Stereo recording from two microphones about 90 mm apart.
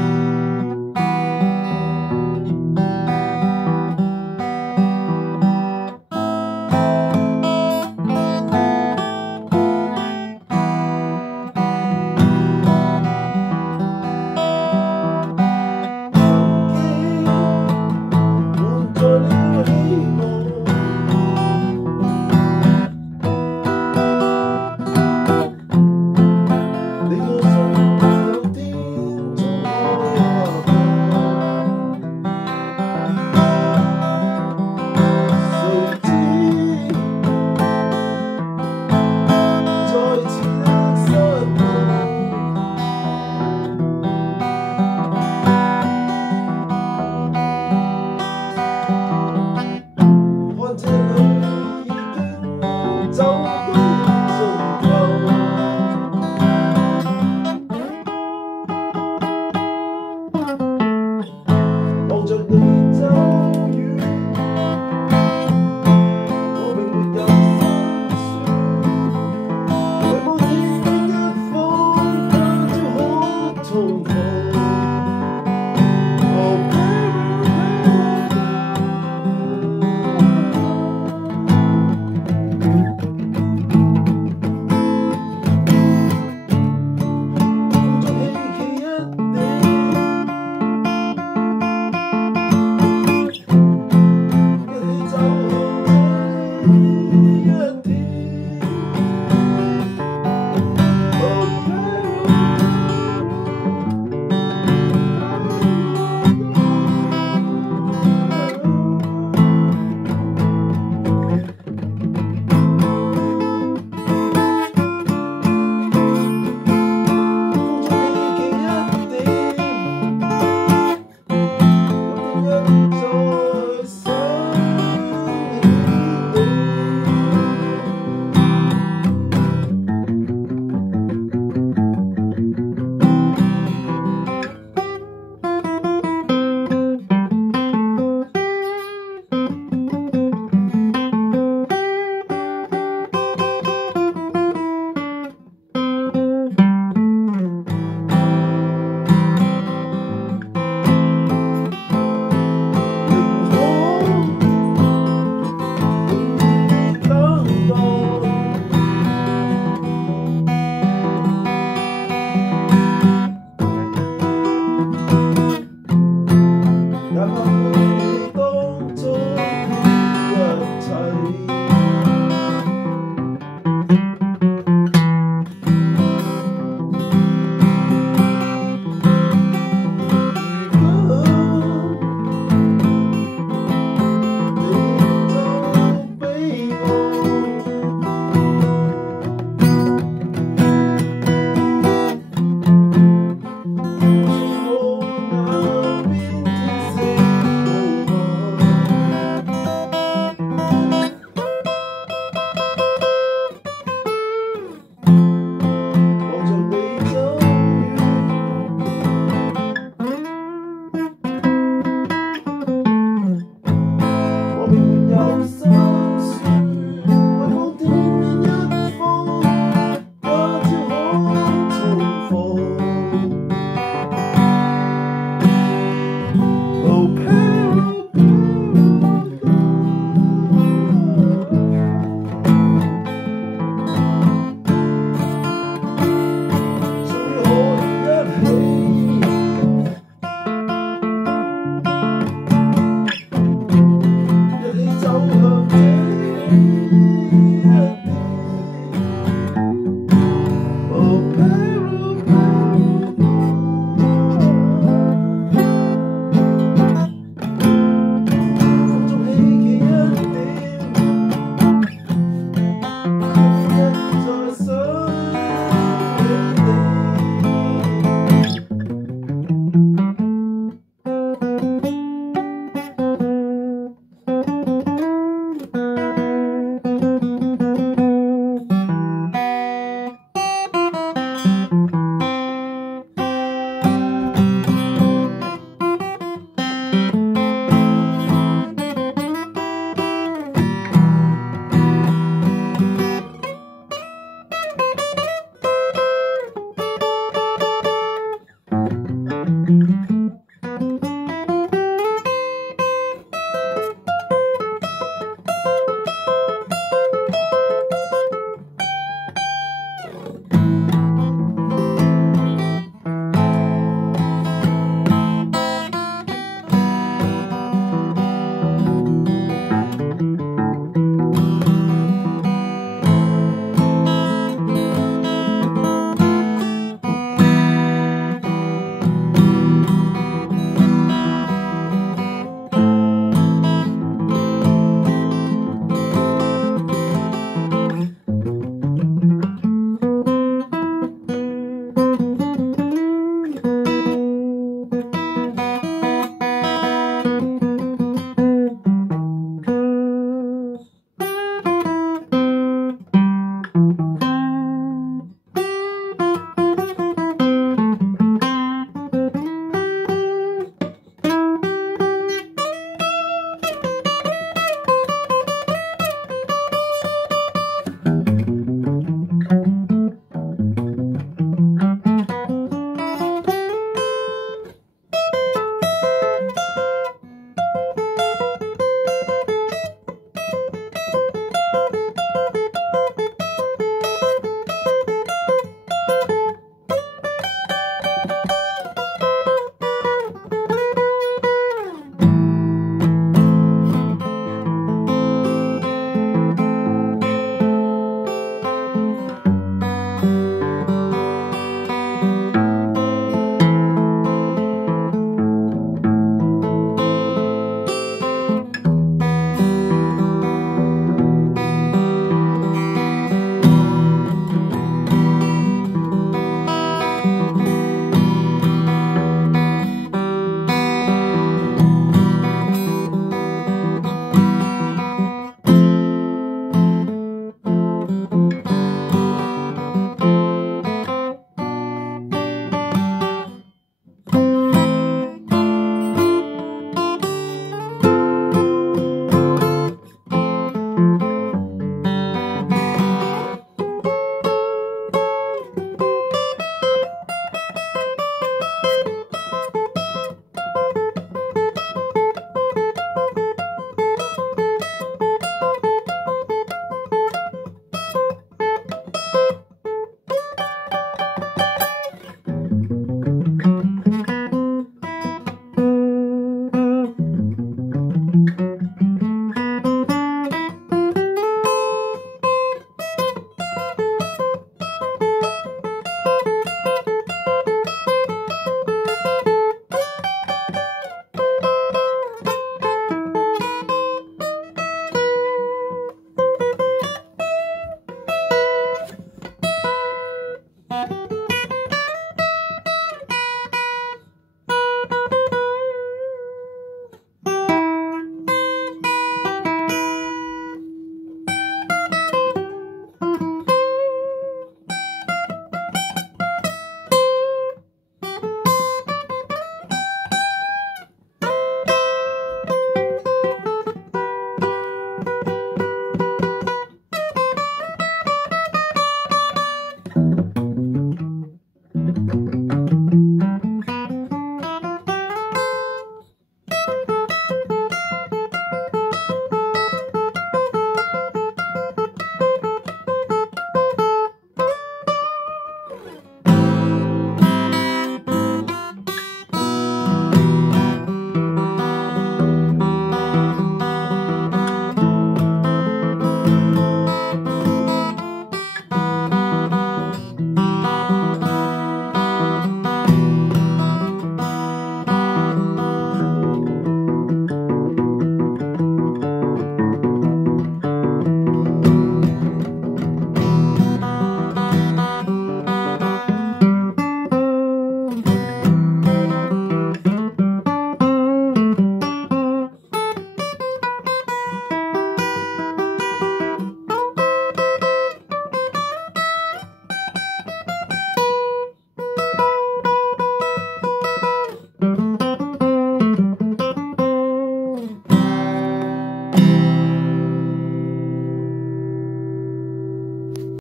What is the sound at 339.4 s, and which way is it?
Music, 85° right.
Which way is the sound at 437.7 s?
60° right (ahead or behind).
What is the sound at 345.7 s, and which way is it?
Music, 25° right (ahead or behind).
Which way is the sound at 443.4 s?
60° right (ahead or behind).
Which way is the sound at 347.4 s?
25° right (ahead or behind).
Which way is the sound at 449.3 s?
15° right (ahead or behind).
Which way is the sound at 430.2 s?
60° right (ahead or behind).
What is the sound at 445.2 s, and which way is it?
Music, 15° right (ahead or behind).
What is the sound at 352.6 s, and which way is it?
Guitar, 40° right (ahead or behind).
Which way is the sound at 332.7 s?
85° right.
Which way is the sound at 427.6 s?
55° right (ahead or behind).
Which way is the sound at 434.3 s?
60° right (ahead or behind).